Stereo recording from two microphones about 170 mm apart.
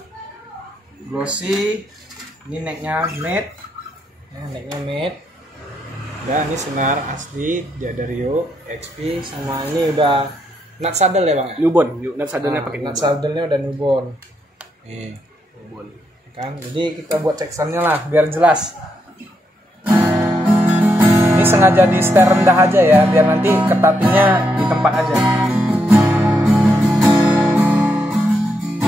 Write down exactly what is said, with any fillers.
glossy. Ini necknya matte, nah, necknya matte. Dan ini senar asli dari Rio X P, sama ini udah nut saddle ya bang? Newborn, nut saddle-nya nah, pakai nut saddle-nya udah newborn. Nih, newborn. Kan, jadi kita buat ceksannya lah biar jelas. Ini sengaja di setir rendah aja ya, biar nanti ketatinya di tempat aja.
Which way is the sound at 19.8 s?
10° right (ahead or behind).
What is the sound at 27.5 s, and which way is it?
Guitar, 10° right (ahead or behind).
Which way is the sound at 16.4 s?
20° right (ahead or behind).